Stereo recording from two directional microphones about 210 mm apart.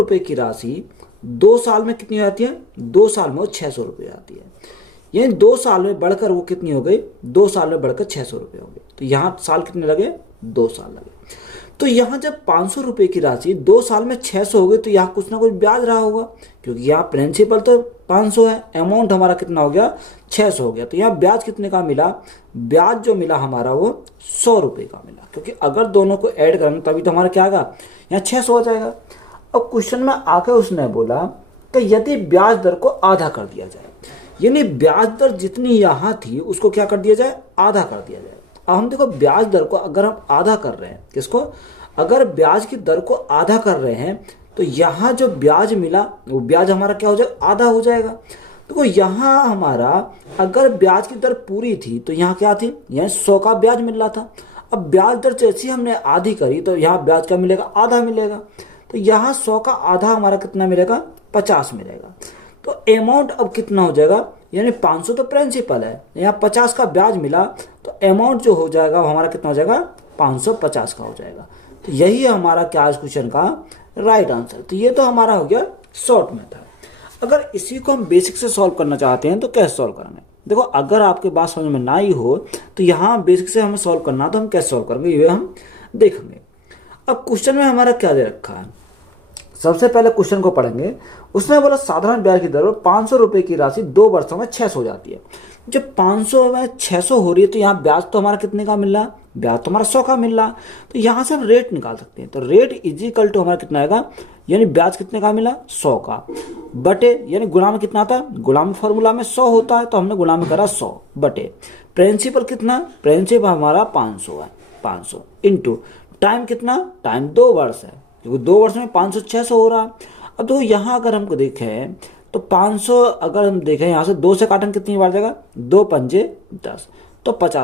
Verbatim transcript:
रुपए की राशि दो साल में कितनी आती है, दो साल में वो छः सौ रुपये आती है, यानी दो साल में बढ़कर वो कितनी हो गई, दो साल में बढ़कर छः सौ रुपये हो गई। तो यहाँ साल कितने लगे, दो साल लगे। तो यहाँ जब पाँच सौ रुपये की राशि दो साल में छः सौ हो गई तो यहाँ कुछ ना कुछ ब्याज रहा होगा, क्योंकि यहाँ प्रिंसिपल तो पाँच सौ है, अमाउंट हमारा कितना हो गया, छः सौ हो गया। तो यहाँ ब्याज कितने का मिला, ब्याज जो मिला हमारा वो सौ रुपये का मिला, क्योंकि अगर दोनों को ऐड करना तभी तो हमारा क्या आएगा, यहाँ छः सौ हो जाएगा। अब क्वेश्चन में आकर उसने बोला कि यदि ब्याज दर को आधा कर दिया जाए, यानी ब्याज दर जितनी यहाँ थी उसको क्या कर दिया जाए, आधा कर दिया जाए। अब हम देखो ब्याज दर को अगर हम आधा कर रहे हैं, किसको, अगर ब्याज की दर को आधा कर रहे हैं तो यहाँ जो ब्याज मिला वो ब्याज हमारा क्या हो जाएगा, आधा हो जाएगा। देखो यहाँ हमारा अगर ब्याज की दर पूरी थी तो यहाँ क्या थी, यहाँ सौ का ब्याज मिल रहा था। अब ब्याज दर जैसी हमने आधी करी तो यहाँ ब्याज का मिलेगा, आधा मिलेगा। तो यहाँ सौ का आधा हमारा कितना मिलेगा, पचास मिलेगा। तो अमाउंट अब कितना हो जाएगा, यानी पाँच सौ तो प्रिंसिपल है, यहाँ पचास का ब्याज मिला तो अमाउंट जो हो जाएगा वो हमारा कितना हो जाएगा, पाँच सौ पचास का हो जाएगा। तो यही है हमारा क्या इस क्वेश्चन का राइट आंसर। तो ये तो हमारा हो गया शॉर्ट मेथड। अगर इसी को हम बेसिक से सॉल्व करना चाहते हैं तो कैसे सॉल्व करेंगे, देखो अगर आपके बात समझ में ना ही हो तो यहाँ बेसिक से हमें सॉल्व करना तो हम कैसे सॉल्व करेंगे ये हम देखेंगे। अब क्वेश्चन में हमारा क्या दे रखा है, सबसे पहले क्वेश्चन को पढ़ेंगे। उसने बोला साधारण ब्याज की दर पर पाँच सौ रुपये की राशि दो वर्षों में छः सौ हो जाती है। जब पाँच सौ में छः सौ हो रही है तो यहाँ ब्याज तो हमारा कितने का मिल रहा है, ब्याज तो हमारा सौ का मिल रहा है। तो यहाँ से हम रेट निकाल सकते हैं। तो रेट इज इक्वल टू हमारा कितना आएगा, यानी ब्याज कितने का मिला, सौ का, बटे यानी गुणा में कितना आता है, गुणा में फॉर्मूला में सौ होता है तो हमने गुणा में करा सौ, बटे प्रिंसिपल कितना, प्रिंसिपल हमारा पाँच सौ है, पाँच सौ इंटू टाइम कितना, टाइम दो वर्ष है, क्योंकि दो वर्ष में पाँच सौ छः सौ हो रहा है। अब तो यहाँ अगर हमको देखें तो पाँच सौ अगर हम देखें यहाँ से दो से काटन कितनी बार जाएगा, दो पंजे दस, तो पचास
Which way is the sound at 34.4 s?
50° left (ahead or behind).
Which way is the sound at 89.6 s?
20° left (ahead or behind).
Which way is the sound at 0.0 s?
45° left (ahead or behind).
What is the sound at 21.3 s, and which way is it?
Speech, 40° left (ahead or behind).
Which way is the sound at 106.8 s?
30° left (ahead or behind).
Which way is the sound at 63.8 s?
45° left (ahead or behind).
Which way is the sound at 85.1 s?
45° left (ahead or behind).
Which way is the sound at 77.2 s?
55° left (ahead or behind).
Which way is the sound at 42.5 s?
45° left (ahead or behind).